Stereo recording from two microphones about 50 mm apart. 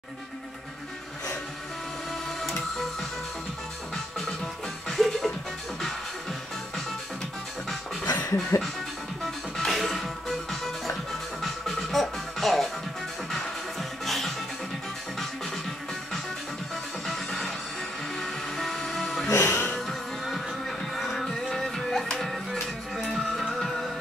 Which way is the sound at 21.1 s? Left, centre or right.
Centre.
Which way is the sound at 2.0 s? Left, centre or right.
Centre.